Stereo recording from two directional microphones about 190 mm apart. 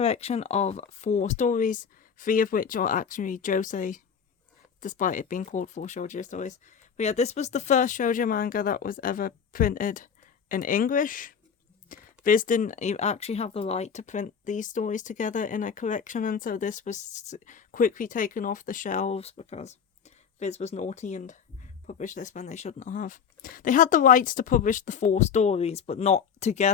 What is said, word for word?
collection of four stories, three of which are actually josei, despite it being called four shoujo stories. But yeah, this was the first shoujo manga that was ever printed in English. Viz didn't actually have the right to print these stories together in a collection, and so this was quickly taken off the shelves because Viz was naughty and published this when they shouldn't have. They had the rights to publish the four stories, but not together.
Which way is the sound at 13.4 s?
35° left (ahead or behind).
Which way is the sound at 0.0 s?
35° left (ahead or behind).